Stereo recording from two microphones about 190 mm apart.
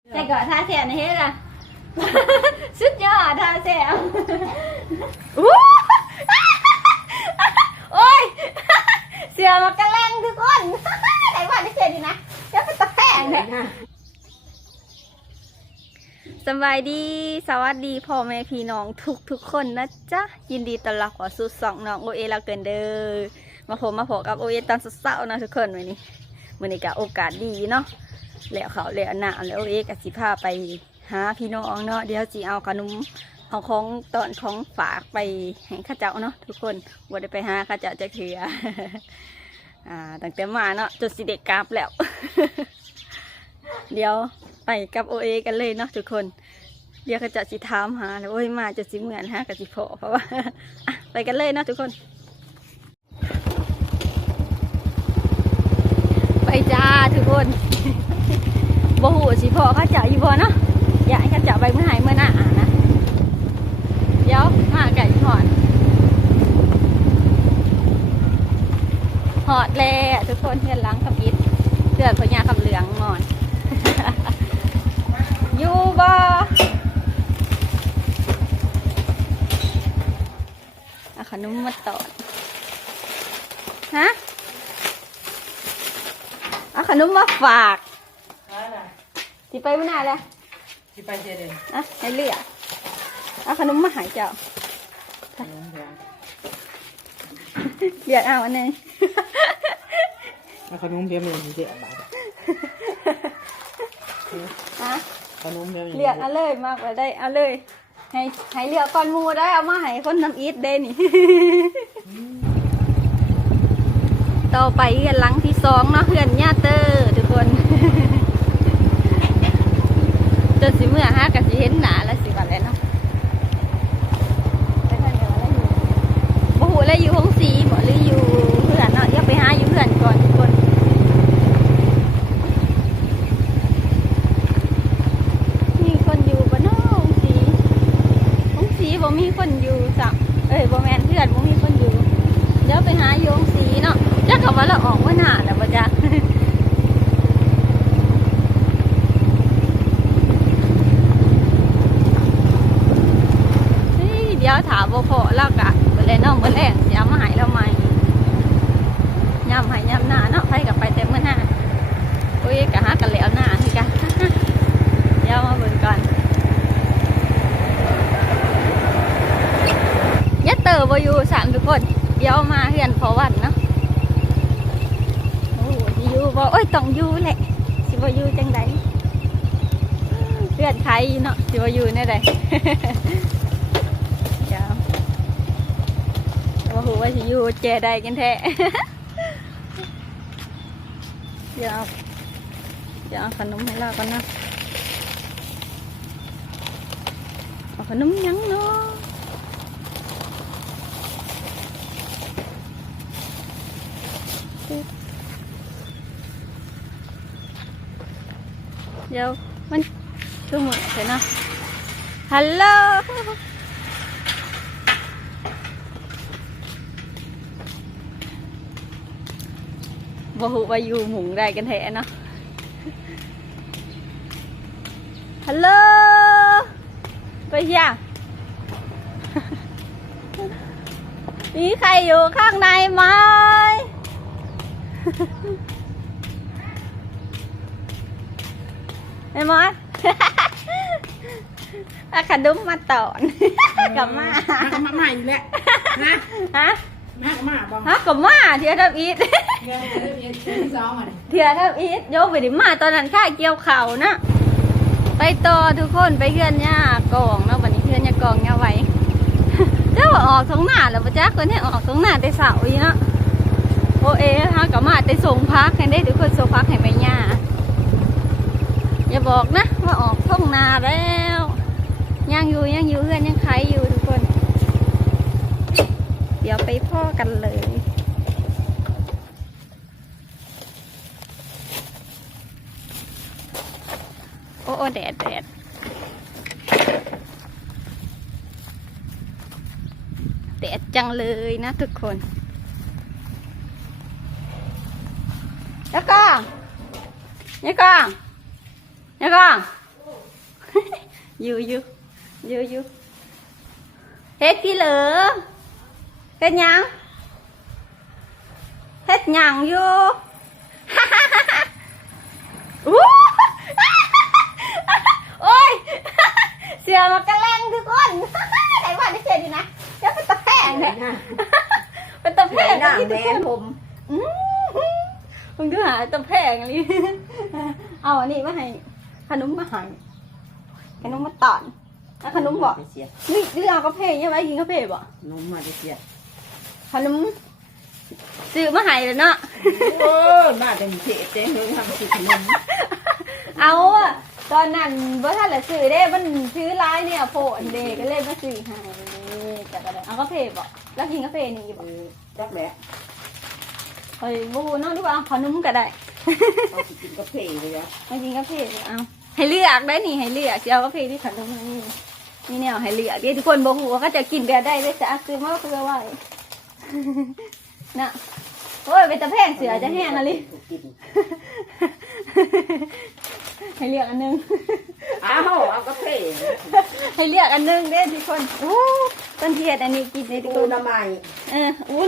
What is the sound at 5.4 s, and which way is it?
Dog, 5° left (ahead or behind).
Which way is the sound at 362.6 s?
5° right (ahead or behind).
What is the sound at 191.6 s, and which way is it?
Speech, 15° left (ahead or behind).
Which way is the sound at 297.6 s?
10° left (ahead or behind).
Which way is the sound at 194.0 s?
45° left (ahead or behind).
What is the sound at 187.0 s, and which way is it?
Speech, 20° left (ahead or behind).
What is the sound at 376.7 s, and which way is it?
A woman's voice, 20° right (ahead or behind).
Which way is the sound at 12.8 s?
15° right (ahead or behind).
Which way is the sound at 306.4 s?
10° left (ahead or behind).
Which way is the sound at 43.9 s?
10° right (ahead or behind).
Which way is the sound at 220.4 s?
5° left (ahead or behind).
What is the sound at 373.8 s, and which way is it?
Speech, 10° right (ahead or behind).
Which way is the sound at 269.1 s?
Centre (ahead or behind).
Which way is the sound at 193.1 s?
25° left (ahead or behind).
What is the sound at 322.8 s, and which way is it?
A woman's voice, 10° left (ahead or behind).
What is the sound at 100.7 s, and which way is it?
Speech, 55° left (ahead or behind).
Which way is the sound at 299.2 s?
10° left (ahead or behind).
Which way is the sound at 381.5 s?
40° right (ahead or behind).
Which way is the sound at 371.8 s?
10° right (ahead or behind).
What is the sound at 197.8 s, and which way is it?
Speech, 40° left (ahead or behind).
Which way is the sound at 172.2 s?
5° left (ahead or behind).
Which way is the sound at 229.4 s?
5° left (ahead or behind).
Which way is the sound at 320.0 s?
15° right (ahead or behind).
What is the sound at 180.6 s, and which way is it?
Speech, 5° left (ahead or behind).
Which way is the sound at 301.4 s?
Centre (ahead or behind).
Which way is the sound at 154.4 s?
Centre (ahead or behind).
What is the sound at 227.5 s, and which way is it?
A woman's voice, 10° left (ahead or behind).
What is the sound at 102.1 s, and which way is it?
Laughter, 15° right (ahead or behind).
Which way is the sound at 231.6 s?
10° left (ahead or behind).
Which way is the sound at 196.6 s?
35° left (ahead or behind).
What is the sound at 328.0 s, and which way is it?
A woman's voice, 15° right (ahead or behind).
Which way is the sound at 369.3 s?
Centre (ahead or behind).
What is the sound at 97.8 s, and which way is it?
Speech, 15° left (ahead or behind).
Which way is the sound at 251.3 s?
10° right (ahead or behind).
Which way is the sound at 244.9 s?
60° left (ahead or behind).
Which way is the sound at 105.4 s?
20° left (ahead or behind).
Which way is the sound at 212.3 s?
5° right (ahead or behind).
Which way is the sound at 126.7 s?
Centre (ahead or behind).